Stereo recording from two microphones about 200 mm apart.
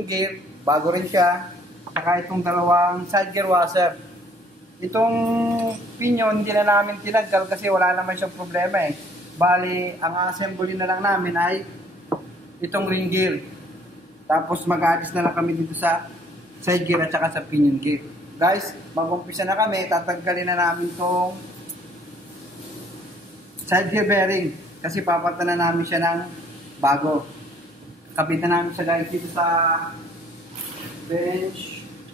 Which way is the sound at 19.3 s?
15° right (ahead or behind).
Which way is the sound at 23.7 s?
15° right (ahead or behind).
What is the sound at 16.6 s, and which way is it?
Speech, 15° right (ahead or behind).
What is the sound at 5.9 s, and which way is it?
A woman's voice, 15° right (ahead or behind).